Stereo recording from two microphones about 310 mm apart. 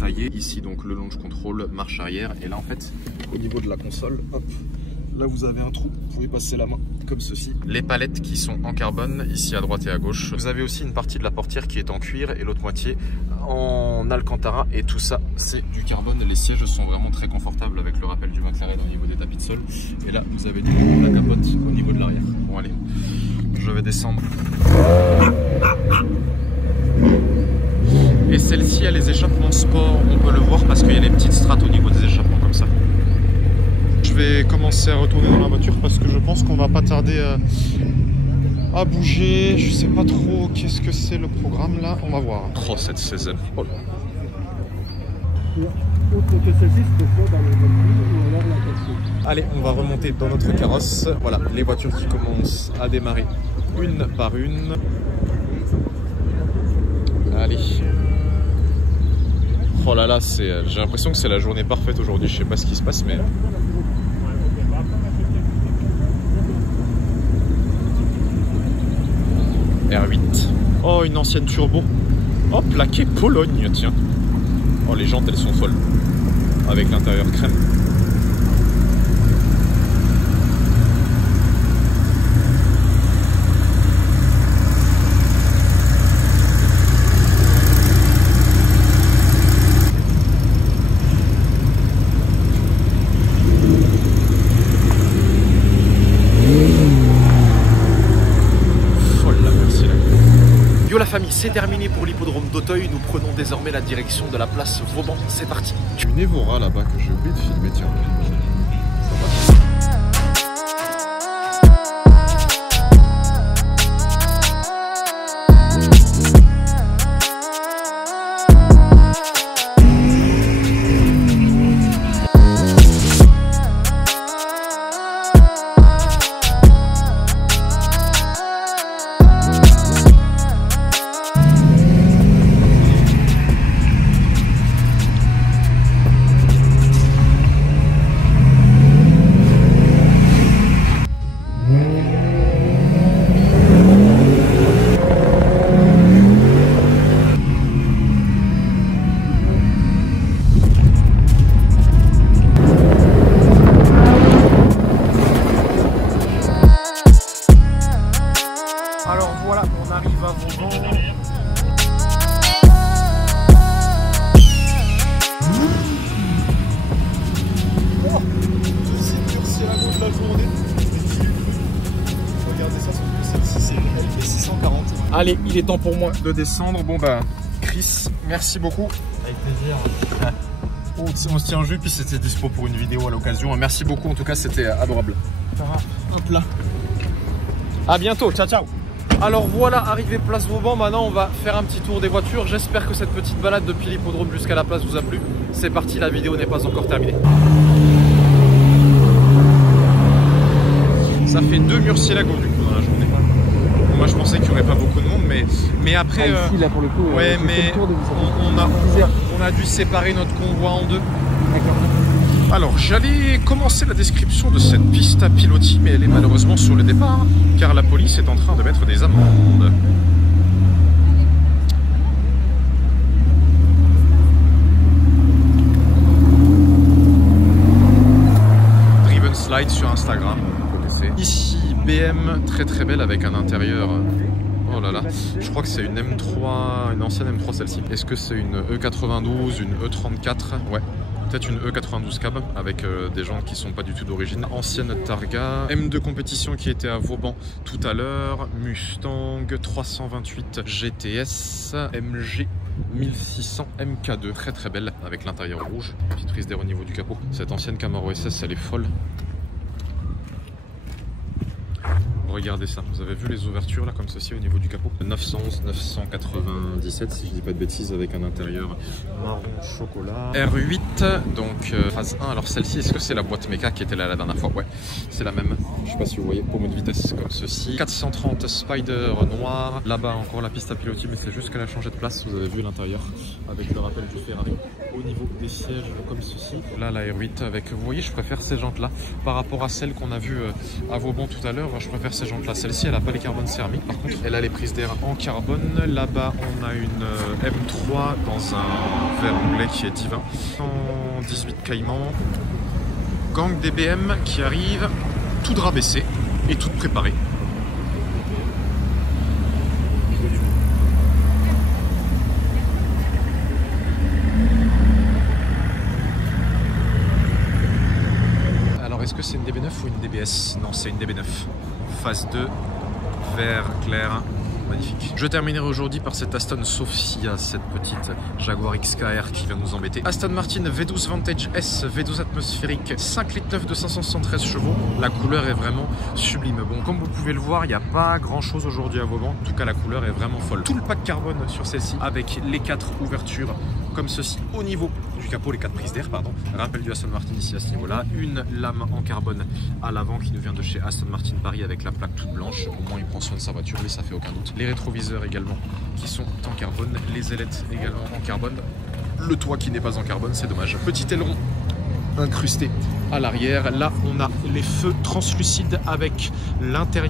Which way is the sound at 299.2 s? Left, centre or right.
Centre.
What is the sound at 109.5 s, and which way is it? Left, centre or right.
Music, centre.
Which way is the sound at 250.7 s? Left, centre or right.
Centre.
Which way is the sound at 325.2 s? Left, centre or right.
Centre.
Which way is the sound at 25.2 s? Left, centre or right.
Centre.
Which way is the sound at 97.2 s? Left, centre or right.
Centre.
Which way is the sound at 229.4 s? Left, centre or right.
Centre.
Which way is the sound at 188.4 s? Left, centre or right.
Centre.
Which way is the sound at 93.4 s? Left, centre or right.
Centre.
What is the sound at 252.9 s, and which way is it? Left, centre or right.
Speech, centre.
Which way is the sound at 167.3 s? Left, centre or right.
Centre.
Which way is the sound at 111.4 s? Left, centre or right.
Centre.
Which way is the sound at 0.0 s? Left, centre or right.
Centre.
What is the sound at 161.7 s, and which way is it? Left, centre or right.
Music, centre.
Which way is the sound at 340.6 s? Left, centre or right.
Centre.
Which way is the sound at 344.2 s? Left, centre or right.
Centre.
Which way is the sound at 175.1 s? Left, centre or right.
Centre.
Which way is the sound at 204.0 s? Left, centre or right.
Centre.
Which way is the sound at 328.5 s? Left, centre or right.
Centre.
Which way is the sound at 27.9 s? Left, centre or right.
Centre.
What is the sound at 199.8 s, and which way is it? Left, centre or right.
Vehicle, centre.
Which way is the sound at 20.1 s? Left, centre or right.
Left.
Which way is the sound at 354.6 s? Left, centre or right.
Centre.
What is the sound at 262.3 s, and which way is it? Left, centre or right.
Speech, centre.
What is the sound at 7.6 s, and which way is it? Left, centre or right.
Speech, centre.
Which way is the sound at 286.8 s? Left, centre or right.
Centre.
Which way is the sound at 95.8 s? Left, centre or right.
Centre.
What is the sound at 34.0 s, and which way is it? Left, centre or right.
Speech, centre.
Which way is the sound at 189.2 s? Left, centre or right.
Centre.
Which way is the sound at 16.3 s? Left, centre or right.
Centre.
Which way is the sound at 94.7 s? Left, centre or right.
Centre.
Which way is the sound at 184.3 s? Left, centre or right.
Centre.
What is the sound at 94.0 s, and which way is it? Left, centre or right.
Vehicle, centre.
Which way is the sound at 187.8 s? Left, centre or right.
Centre.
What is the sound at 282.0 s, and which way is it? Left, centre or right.
Speech, centre.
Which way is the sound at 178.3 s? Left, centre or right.
Centre.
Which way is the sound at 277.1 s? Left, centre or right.
Centre.